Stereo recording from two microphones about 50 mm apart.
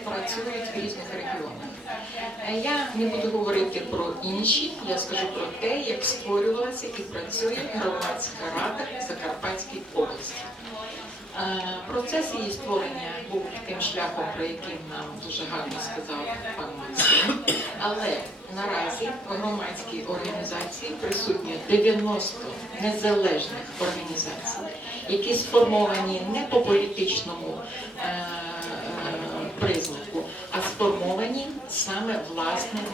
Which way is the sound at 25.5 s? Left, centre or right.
Left.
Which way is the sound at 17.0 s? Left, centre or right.
Left.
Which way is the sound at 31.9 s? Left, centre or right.
Centre.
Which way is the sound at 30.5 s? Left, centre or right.
Left.